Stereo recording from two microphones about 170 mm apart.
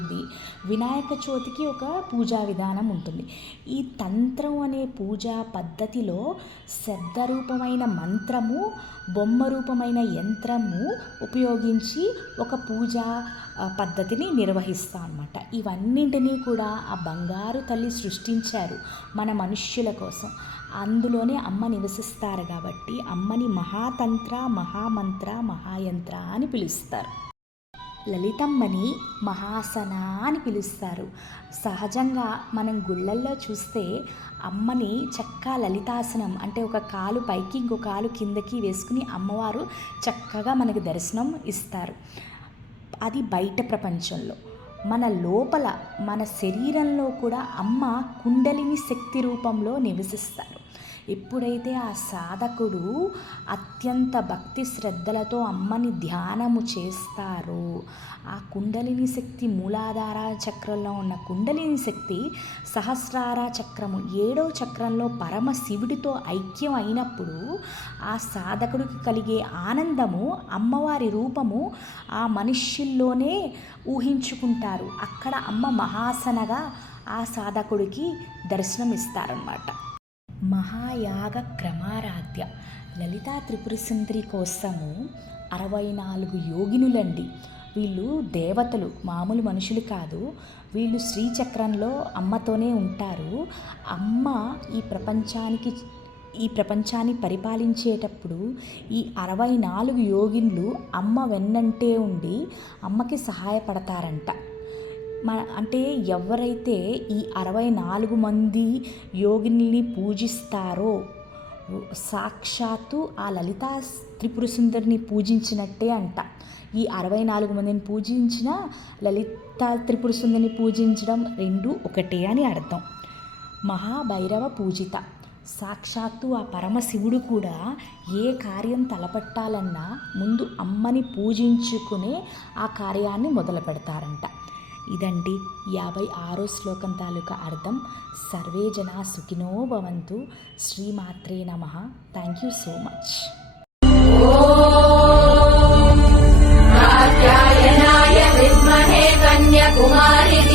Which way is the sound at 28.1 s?
30° left (ahead or behind).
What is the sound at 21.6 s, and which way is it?
A woman's voice, 30° left (ahead or behind).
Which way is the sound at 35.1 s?
15° left (ahead or behind).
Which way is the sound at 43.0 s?
20° left (ahead or behind).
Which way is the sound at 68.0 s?
20° left (ahead or behind).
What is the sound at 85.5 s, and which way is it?
A woman's voice, 25° left (ahead or behind).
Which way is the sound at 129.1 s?
25° left (ahead or behind).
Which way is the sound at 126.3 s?
40° left (ahead or behind).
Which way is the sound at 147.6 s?
Centre (ahead or behind).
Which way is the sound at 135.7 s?
30° left (ahead or behind).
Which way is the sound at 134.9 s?
45° left (ahead or behind).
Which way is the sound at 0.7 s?
30° left (ahead or behind).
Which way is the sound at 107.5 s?
25° left (ahead or behind).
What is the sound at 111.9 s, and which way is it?
A woman's voice, 25° left (ahead or behind).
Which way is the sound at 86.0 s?
25° left (ahead or behind).